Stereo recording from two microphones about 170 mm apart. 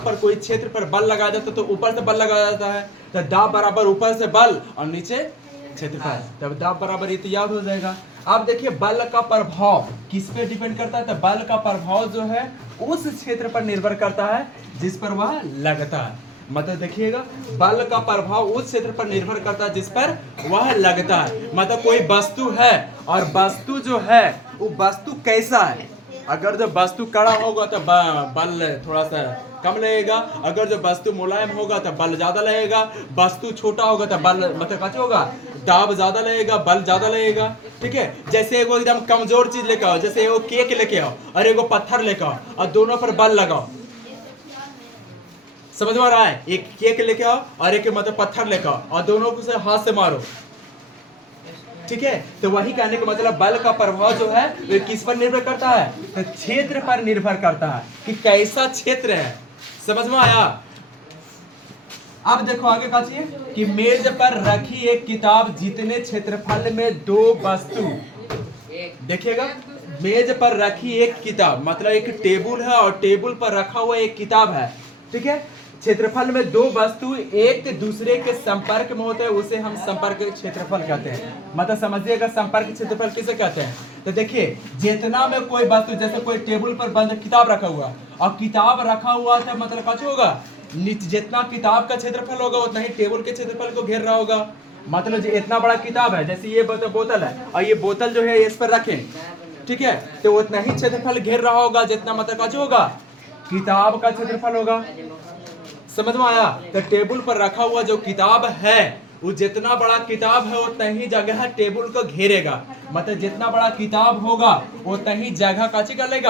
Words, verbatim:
पर कोई क्षेत्र पर बल लगाया जाता तो ऊपर से बल लगाया जाता है, तो दाब बराबर ऊपर से बल और नीचे क्षेत्रफल, तब दाब बराबर ये तो याद हो जाएगा। अब देखिए बल का प्रभाव किस पे डिपेंड करता है, तो बल का प्रभाव जो है उस क्षेत्र पर निर्भर करता है जिस पर वह लगता है। मतलब देखिएगा बल का प्रभाव उस क्षेत्र पर निर्भर करता है जिस पर वह लगता है। मतलब कोई वस्तु है और वस्तु जो है वो वस्तु कैसा है, अगर जो वस्तु कड़ा होगा तो बल थोड़ा सा कम लगेगा, अगर जो वस्तु मुलायम होगा तो बल ज्यादा लगेगा, वस्तु छोटा होगा तो बल मतलब क्या होगा, दाब ज्यादा लगेगा, बल ज्यादा लगेगा। ठीक है, जैसे एगो एकदम कमजोर चीज लेके आओ, जैसे एगो केक लेके आओ और एगो पत्थर लेके आओ और दोनों पर बल लगाओ, समझ में आ रहा है, एक केक लेके आओ और एक मतलब पत्थर लेके आओ और दोनों को से हाथ से मारो। ठीक है, तो वही कहने का मतलब बल का प्रभाव जो है वो किस पर निर्भर करता है, तो क्षेत्र पर निर्भर करता है कि कैसा क्षेत्र है। समझ में आया। अब देखो आगे क्या चाहिए कि मेज पर रखी एक किताब जितने क्षेत्रफल में दो वस्तु, देखिएगा मेज पर रखी एक किताब मतलब एक टेबल है और टेबल पर रखा हुआ एक किताब है। ठीक है, क्षेत्रफल में दो वस्तु एक दूसरे के संपर्क में होते हैं उसे हम संपर्क क्षेत्रफल कहते हैं। मतलब समझिएगा संपर्क क्षेत्रफल किसे कहते हैं, तो देखिए जितना में कोई वस्तु, जैसे कोई टेबल पर बंद किताब रखा हुआ और किताब रखा हुआ था मतलब क्या होगा, जितना किताब का क्षेत्रफल होगा उतना ही टेबल के क्षेत्रफल को घेर रहा होगा। मतलब जो इतना बड़ा किताब है, जैसे ये बोतल है और ये बोतल जो है इस पर रखें, ठीक है, तो उतना ही क्षेत्रफल घेर रहा होगा जितना मतलब क्या होगा, किताब का क्षेत्रफल होगा। समझ में आया। तो टेबल पर रखा हुआ जो किताब है वो जितना बड़ा किताब है उतना ही जगह टेबल को घेरेगा। मतलब जितना बड़ा किताब होगा उतना ही जगह काची कर लेगा,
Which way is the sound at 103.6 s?
15° left (ahead or behind).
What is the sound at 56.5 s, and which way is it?
A man's voice, 10° left (ahead or behind).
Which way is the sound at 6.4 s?
35° left (ahead or behind).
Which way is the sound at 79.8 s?
30° left (ahead or behind).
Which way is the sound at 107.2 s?
35° left (ahead or behind).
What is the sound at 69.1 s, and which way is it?
Speech, 35° left (ahead or behind).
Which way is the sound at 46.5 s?
45° left (ahead or behind).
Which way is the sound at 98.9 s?
35° left (ahead or behind).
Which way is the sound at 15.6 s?
35° left (ahead or behind).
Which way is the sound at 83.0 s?
30° left (ahead or behind).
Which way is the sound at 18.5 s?
40° left (ahead or behind).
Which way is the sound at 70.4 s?
40° left (ahead or behind).